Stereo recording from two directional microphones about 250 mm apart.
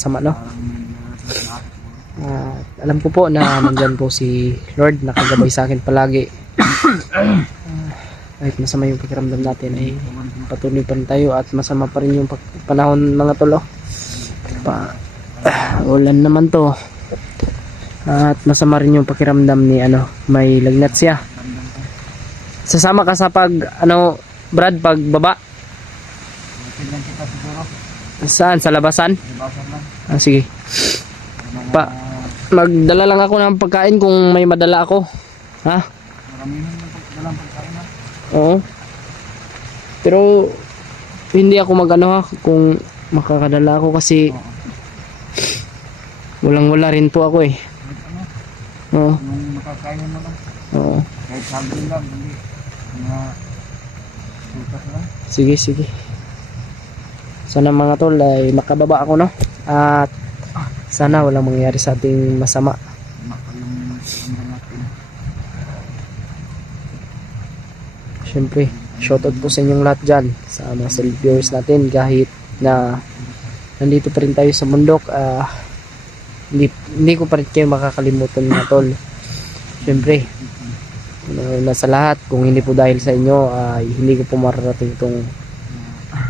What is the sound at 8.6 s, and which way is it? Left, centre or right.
Speech, centre.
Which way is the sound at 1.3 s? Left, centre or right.
Centre.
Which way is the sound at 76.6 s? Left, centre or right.
Centre.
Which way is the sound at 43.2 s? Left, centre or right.
Left.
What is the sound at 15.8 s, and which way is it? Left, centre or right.
Speech, centre.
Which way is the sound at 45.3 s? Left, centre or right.
Left.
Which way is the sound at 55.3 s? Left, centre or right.
Left.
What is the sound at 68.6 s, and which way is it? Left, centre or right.
Speech, centre.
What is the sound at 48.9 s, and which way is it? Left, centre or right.
Speech, left.